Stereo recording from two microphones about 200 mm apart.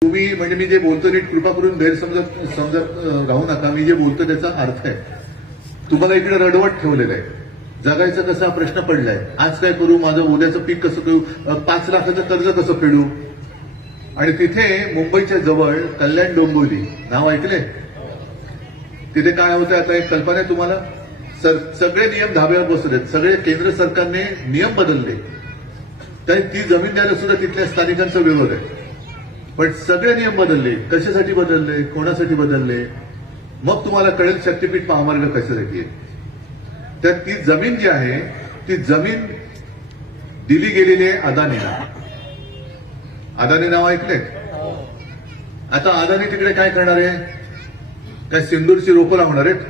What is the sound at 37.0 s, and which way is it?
A man's voice, 55° right (ahead or behind).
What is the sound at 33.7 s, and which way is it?
A man's voice, 55° right (ahead or behind).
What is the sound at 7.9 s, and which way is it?
A man's voice, 60° right (ahead or behind).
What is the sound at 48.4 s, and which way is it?
A man's voice, 55° right (ahead or behind).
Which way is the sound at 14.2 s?
55° right (ahead or behind).